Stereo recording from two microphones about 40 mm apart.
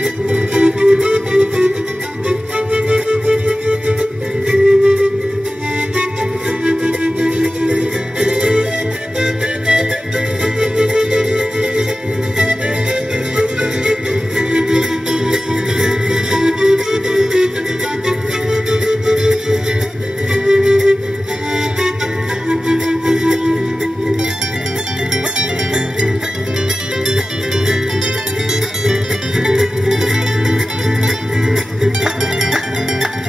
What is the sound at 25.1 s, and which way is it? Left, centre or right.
Music, right.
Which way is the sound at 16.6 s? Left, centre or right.
Centre.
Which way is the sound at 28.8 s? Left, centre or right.
Centre.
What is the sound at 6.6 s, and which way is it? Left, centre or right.
Music, right.